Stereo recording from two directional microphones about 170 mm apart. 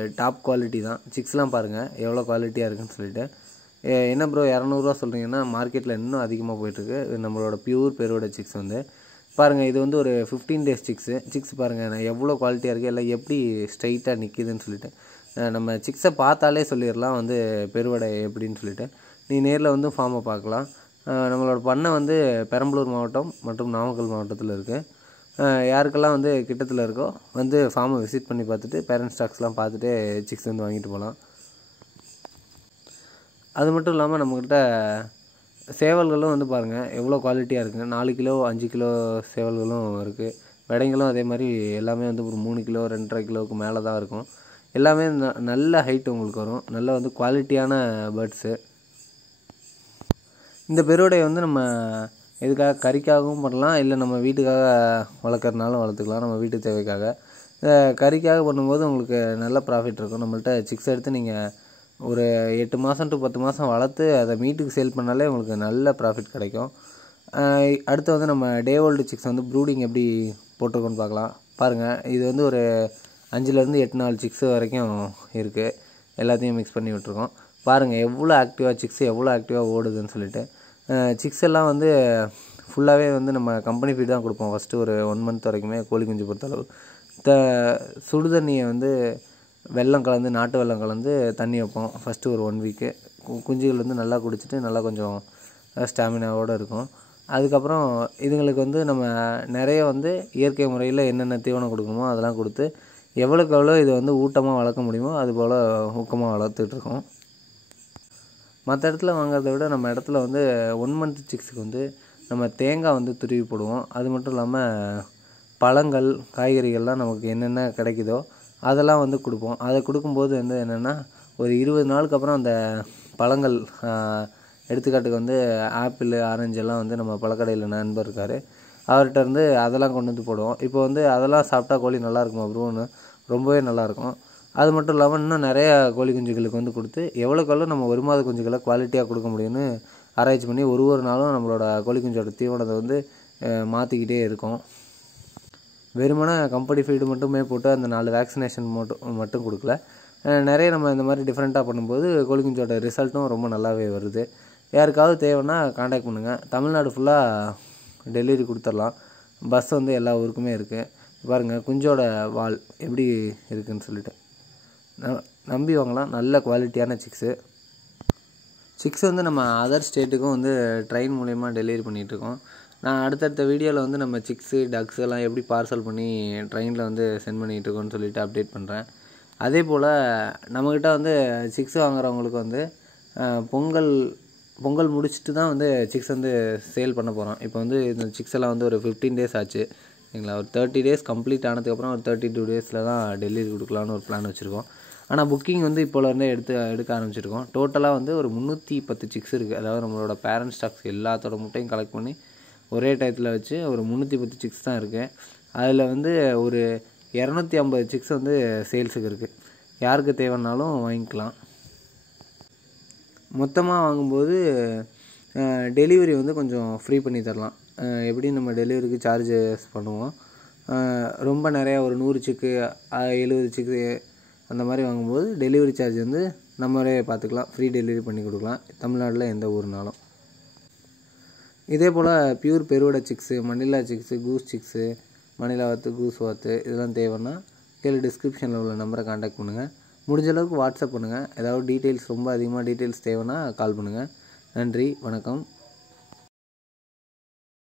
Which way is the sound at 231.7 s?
20° left (ahead or behind).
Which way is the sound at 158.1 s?
15° left (ahead or behind).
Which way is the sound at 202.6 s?
10° left (ahead or behind).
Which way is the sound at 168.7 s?
20° left (ahead or behind).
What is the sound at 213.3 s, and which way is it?
Speech, 10° left (ahead or behind).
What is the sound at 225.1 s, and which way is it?
Speech, 20° left (ahead or behind).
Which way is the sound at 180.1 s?
5° left (ahead or behind).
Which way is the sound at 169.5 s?
40° left (ahead or behind).